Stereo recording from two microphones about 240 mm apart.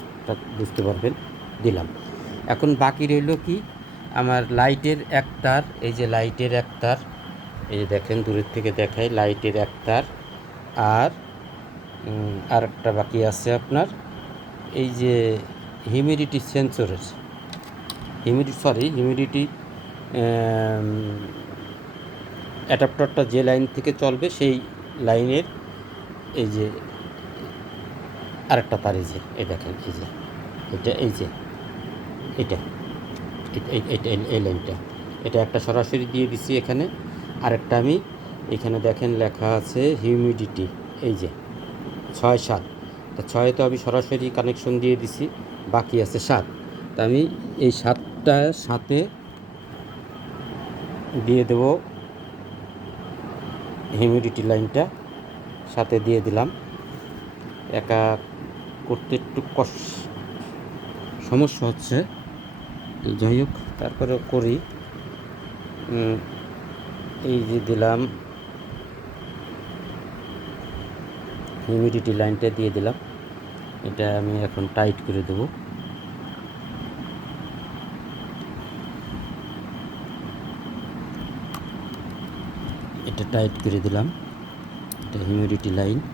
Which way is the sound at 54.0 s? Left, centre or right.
Centre.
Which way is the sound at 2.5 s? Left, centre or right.
Centre.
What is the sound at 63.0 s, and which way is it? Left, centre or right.
Speech, centre.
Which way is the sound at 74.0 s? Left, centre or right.
Centre.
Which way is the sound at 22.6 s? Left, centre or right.
Centre.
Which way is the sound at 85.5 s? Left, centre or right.
Centre.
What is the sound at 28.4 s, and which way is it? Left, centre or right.
Speech, centre.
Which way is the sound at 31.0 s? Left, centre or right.
Centre.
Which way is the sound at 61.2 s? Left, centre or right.
Centre.